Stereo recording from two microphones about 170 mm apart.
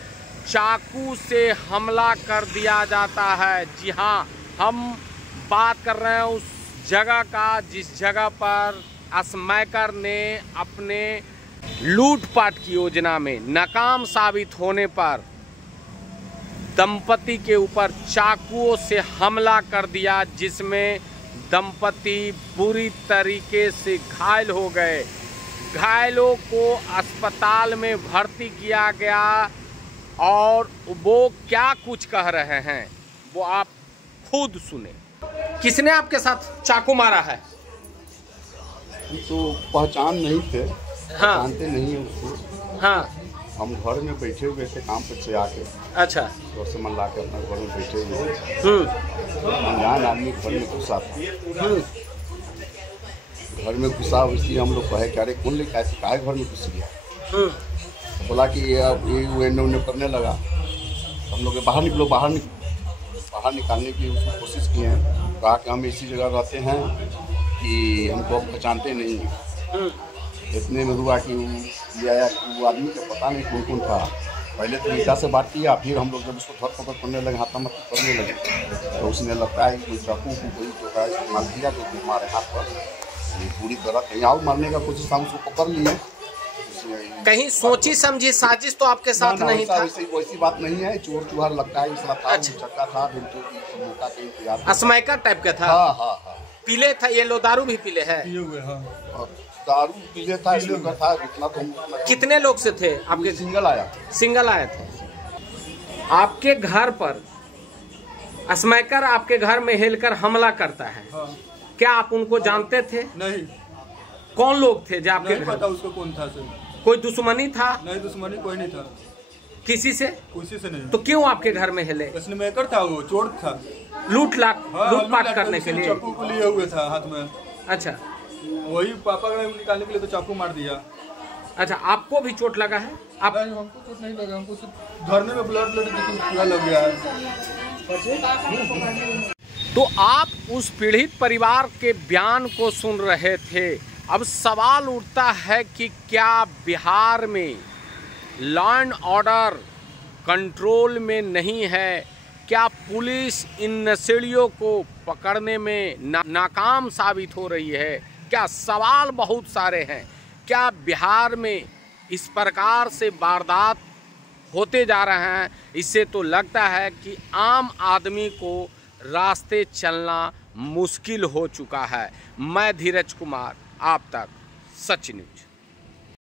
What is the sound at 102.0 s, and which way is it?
Speech, 25° right (ahead or behind).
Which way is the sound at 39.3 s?
Centre (ahead or behind).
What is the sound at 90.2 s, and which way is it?
A man's voice, centre (ahead or behind).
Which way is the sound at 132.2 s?
10° right (ahead or behind).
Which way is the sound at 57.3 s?
15° right (ahead or behind).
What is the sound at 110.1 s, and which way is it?
Speech, 10° right (ahead or behind).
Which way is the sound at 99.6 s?
Centre (ahead or behind).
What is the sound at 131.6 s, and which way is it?
Speech, 10° right (ahead or behind).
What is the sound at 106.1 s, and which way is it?
A man's voice, 10° right (ahead or behind).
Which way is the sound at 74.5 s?
10° right (ahead or behind).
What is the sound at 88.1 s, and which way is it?
Speech, 25° right (ahead or behind).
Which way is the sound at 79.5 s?
10° right (ahead or behind).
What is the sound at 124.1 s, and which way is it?
Speech, 15° right (ahead or behind).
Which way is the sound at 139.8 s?
Centre (ahead or behind).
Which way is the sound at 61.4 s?
5° right (ahead or behind).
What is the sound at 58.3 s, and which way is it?
A man's voice, centre (ahead or behind).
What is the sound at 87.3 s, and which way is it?
A woman's voice, 25° right (ahead or behind).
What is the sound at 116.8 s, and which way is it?
Speech, 15° right (ahead or behind).